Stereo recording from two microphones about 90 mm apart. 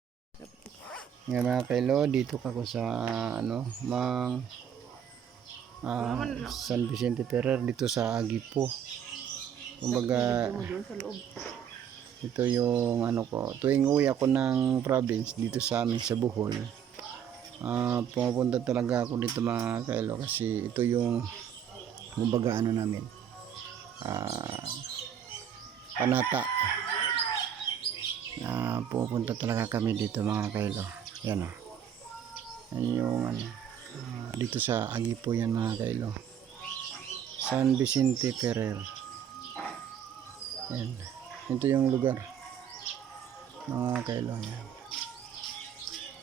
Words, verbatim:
Nga mga kailo, dito kako sa ano, mang uh, San Vicente Ferrer dito sa Agipo. Kumbaga ito yung ano ko, tuwing uwi ako ng province dito sa amin sa Bohol, uh, pumunta talaga ako dito mga kailo, kasi ito yung kumbaga ano namin, uh, panata. Uh, pupunta talaga kami dito mga kailo. Yan o, yan yung ano, uh, dito sa Agipo yan mga kailo, San Vicente Ferrer. Yan, ito yung lugar mga kailo. Yan.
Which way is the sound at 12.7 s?
30° right (ahead or behind).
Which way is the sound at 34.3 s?
20° right (ahead or behind).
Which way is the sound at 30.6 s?
35° right (ahead or behind).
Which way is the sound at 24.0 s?
40° right (ahead or behind).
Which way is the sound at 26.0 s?
20° right (ahead or behind).